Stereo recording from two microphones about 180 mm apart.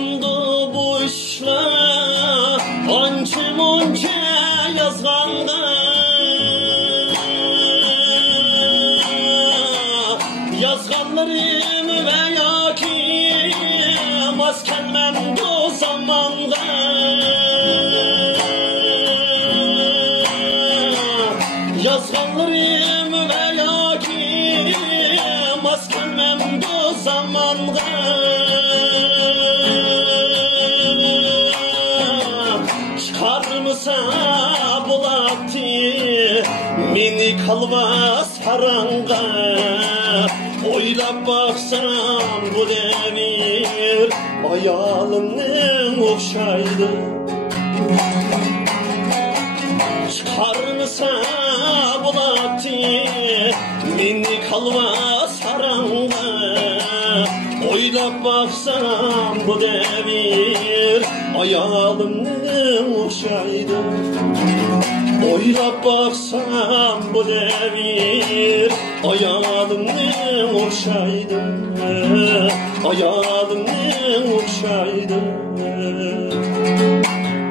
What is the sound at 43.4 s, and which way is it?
Music, 35° right (ahead or behind).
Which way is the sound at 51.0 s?
35° right (ahead or behind).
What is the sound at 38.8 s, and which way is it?
Music, 35° right (ahead or behind).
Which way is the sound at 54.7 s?
30° right (ahead or behind).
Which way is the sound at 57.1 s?
35° right (ahead or behind).